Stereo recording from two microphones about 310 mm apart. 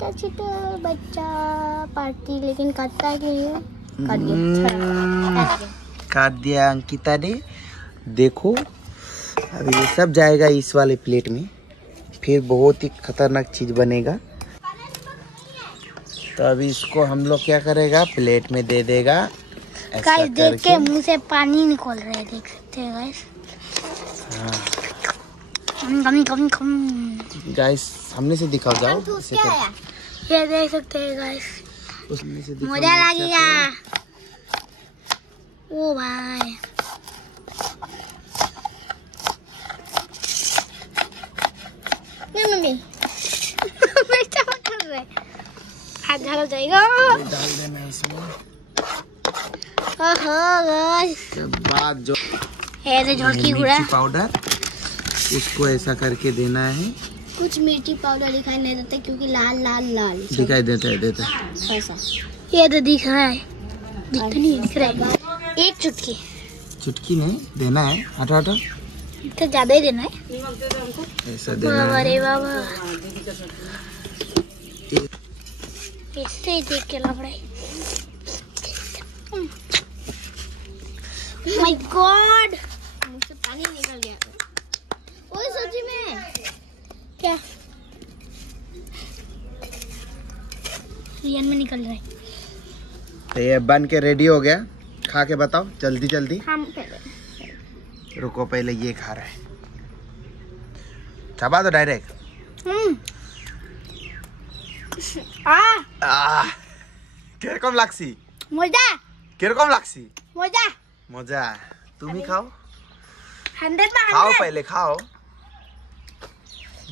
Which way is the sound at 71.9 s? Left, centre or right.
Centre.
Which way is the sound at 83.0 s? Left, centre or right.
Right.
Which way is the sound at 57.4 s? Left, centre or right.
Right.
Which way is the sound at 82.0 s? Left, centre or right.
Right.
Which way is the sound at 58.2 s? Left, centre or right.
Right.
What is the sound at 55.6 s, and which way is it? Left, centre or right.
Speech, centre.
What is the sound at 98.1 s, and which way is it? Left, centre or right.
Speech, centre.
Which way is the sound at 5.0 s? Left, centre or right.
Centre.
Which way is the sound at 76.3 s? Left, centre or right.
Centre.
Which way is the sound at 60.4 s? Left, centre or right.
Centre.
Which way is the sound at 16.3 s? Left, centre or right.
Centre.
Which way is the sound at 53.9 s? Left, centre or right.
Centre.